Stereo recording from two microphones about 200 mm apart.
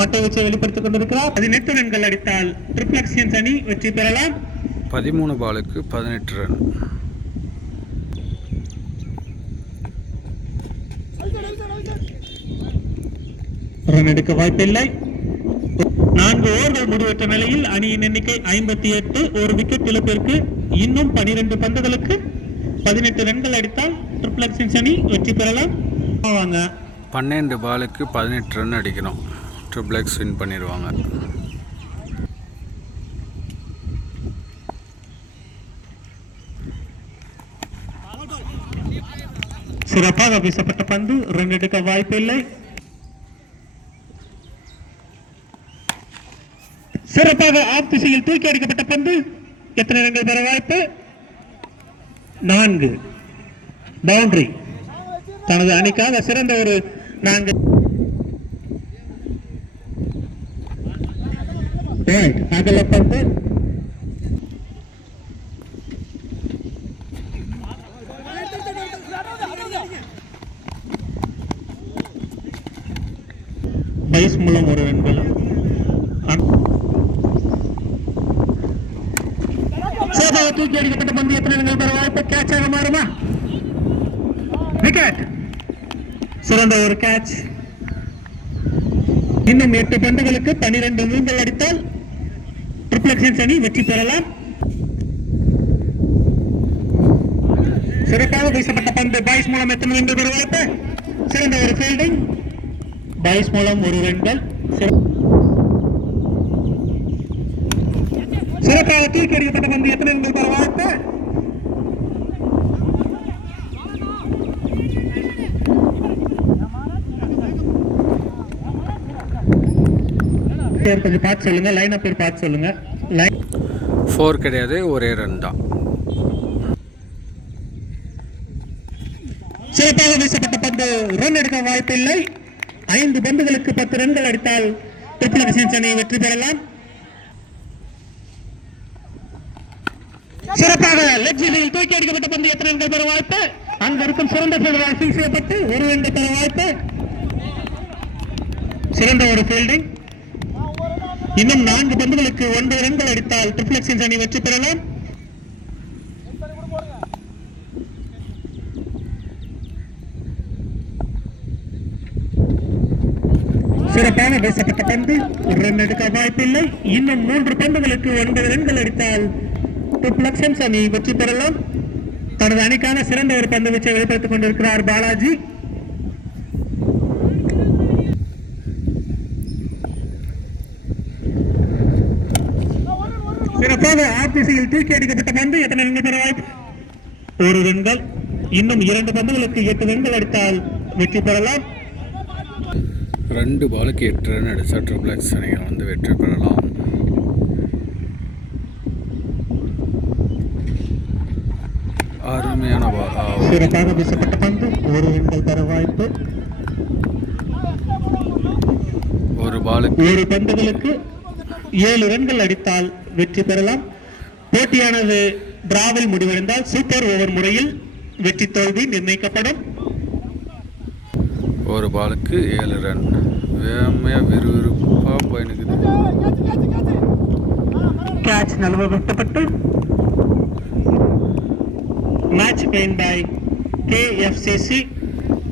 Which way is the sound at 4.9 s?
5° left (ahead or behind).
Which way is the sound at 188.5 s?
35° right (ahead or behind).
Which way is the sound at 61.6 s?
50° left (ahead or behind).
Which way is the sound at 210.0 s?
35° right (ahead or behind).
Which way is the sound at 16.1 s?
35° right (ahead or behind).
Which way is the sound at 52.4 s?
40° right (ahead or behind).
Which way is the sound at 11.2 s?
55° left (ahead or behind).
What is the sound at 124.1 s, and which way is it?
Speech, 5° left (ahead or behind).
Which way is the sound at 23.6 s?
35° right (ahead or behind).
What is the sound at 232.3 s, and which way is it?
A man's voice, 35° right (ahead or behind).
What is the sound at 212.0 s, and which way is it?
A man's voice, 35° right (ahead or behind).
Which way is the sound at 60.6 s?
65° left (ahead or behind).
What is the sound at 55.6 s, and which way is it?
A man's voice, 45° right (ahead or behind).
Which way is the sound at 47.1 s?
50° right (ahead or behind).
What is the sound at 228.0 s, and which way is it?
Speech, 10° right (ahead or behind).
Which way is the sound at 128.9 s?
55° left (ahead or behind).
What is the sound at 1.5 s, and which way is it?
A man's voice, 35° right (ahead or behind).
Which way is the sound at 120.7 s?
40° right (ahead or behind).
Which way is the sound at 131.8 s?
40° right (ahead or behind).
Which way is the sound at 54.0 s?
45° right (ahead or behind).